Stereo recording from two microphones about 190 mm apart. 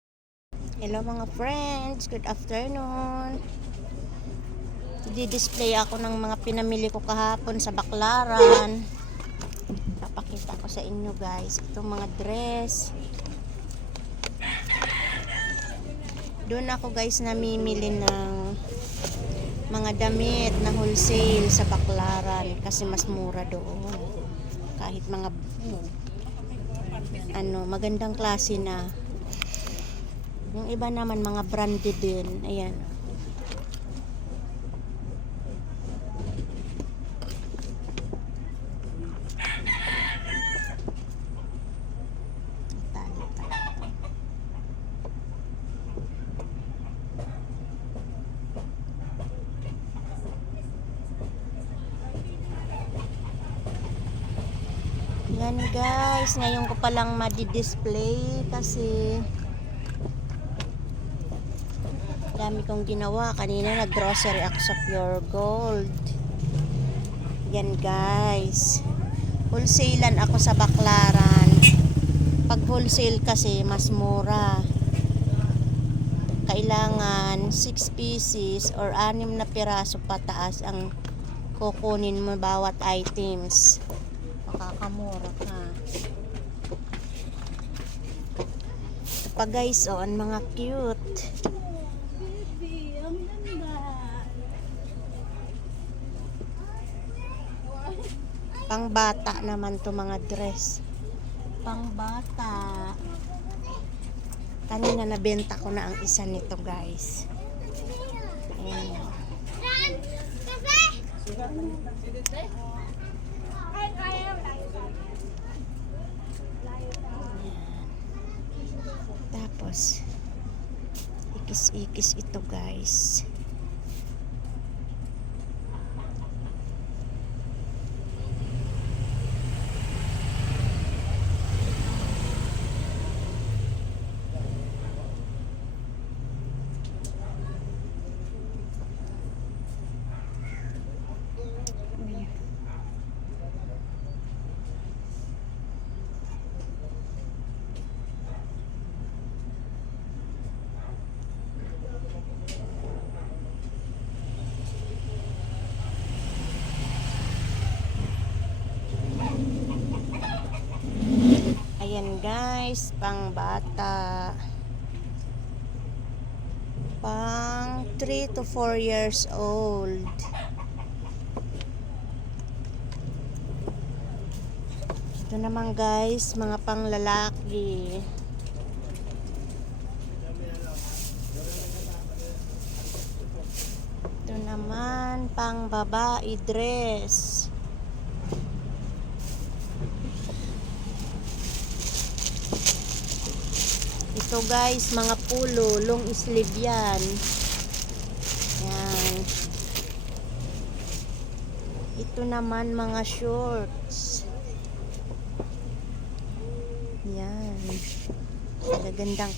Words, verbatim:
Hello mga friends, good afternoon. Di-display ako ng mga pinamili ko kahapon sa Baclaran. Papakita ko sa inyo guys, itong mga dress. Doon ako guys namimili ng mga damit na wholesale sa Baclaran kasi mas mura doon. Kahit mga ano, magandang klase na. Yung iba naman mga branded din. Ayan. Yan guys, ngayon ko palang ma-display kasi dami kong ginawa. Kanina nag-grocery ako sa Pure Gold. Yan guys, wholesalean ako sa Baclaran. Pag wholesale kasi mas mura. Kailangan six pieces or anim na piraso pataas ang kukunin mo bawat items. Makakamura ka. Pa guys, oh, ang mga cute. Pang bata naman to mga dress. Pang bata. Kanina nabenta ko na ang isa nito guys. Ayan. Tapos ikis-ikis ito guys. Ayan guys, pang bata. Pang three to four years old. Ito naman guys, mga pang lalaki. Ito naman, pang babae dress. Ito guys, mga pulo, long sleeve yan. Yan. Ito naman mga shorts. Yan. Magagandang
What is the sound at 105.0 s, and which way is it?
A woman's voice, 5° left (ahead or behind).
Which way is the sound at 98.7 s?
5° left (ahead or behind).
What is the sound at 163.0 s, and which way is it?
Speech, 10° left (ahead or behind).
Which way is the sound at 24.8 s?
5° left (ahead or behind).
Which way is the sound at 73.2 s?
10° left (ahead or behind).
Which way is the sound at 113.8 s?
20° left (ahead or behind).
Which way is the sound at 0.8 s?
5° left (ahead or behind).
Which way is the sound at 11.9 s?
5° left (ahead or behind).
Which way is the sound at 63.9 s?
25° left (ahead or behind).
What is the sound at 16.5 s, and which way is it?
Speech, 5° left (ahead or behind).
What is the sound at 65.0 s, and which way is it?
Speech, 5° left (ahead or behind).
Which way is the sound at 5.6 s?
5° left (ahead or behind).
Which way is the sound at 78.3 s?
5° left (ahead or behind).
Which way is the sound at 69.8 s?
5° left (ahead or behind).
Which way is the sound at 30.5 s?
15° left (ahead or behind).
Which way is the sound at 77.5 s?
30° left (ahead or behind).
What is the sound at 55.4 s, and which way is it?
Speech, 5° left (ahead or behind).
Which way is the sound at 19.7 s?
5° left (ahead or behind).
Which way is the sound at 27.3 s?
5° left (ahead or behind).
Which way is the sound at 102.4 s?
20° left (ahead or behind).